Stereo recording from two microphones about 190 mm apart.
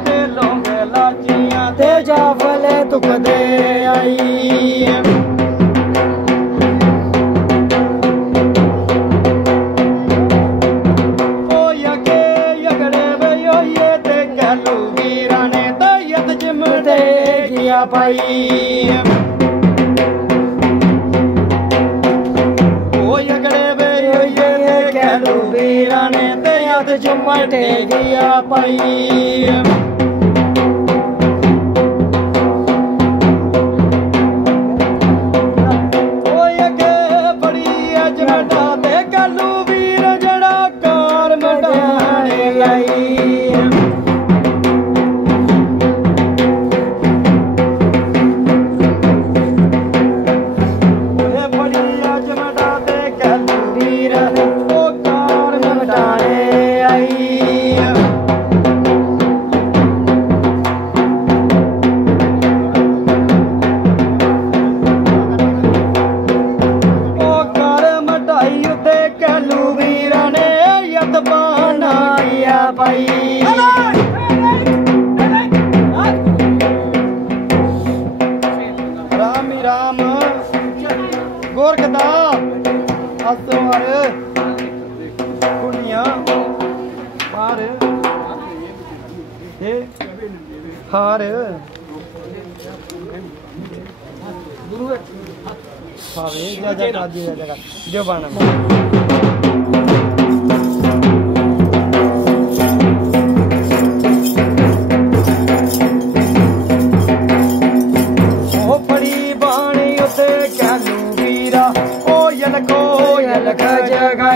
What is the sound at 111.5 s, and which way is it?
Music, 40° left (ahead or behind).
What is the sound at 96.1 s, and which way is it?
Speech, 30° right (ahead or behind).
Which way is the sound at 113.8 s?
15° right (ahead or behind).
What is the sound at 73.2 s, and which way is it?
Music, 20° right (ahead or behind).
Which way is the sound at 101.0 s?
35° left (ahead or behind).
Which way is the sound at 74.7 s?
45° left (ahead or behind).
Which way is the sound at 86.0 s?
30° left (ahead or behind).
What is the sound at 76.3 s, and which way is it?
Music, 45° left (ahead or behind).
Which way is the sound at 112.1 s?
15° right (ahead or behind).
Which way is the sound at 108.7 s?
20° right (ahead or behind).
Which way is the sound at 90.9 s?
25° right (ahead or behind).